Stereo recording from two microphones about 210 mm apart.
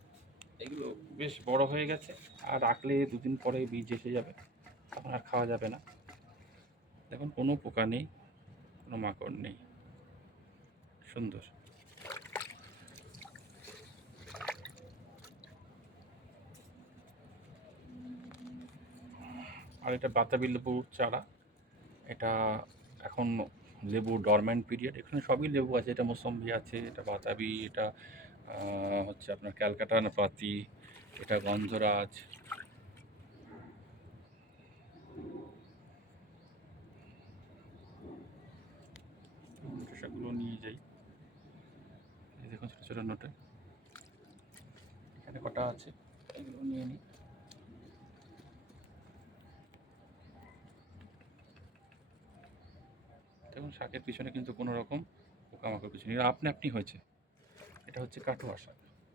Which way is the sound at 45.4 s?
35° right (ahead or behind).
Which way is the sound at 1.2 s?
30° right (ahead or behind).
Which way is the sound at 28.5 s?
45° right (ahead or behind).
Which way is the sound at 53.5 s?
45° right (ahead or behind).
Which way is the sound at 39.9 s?
45° right (ahead or behind).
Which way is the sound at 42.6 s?
50° right (ahead or behind).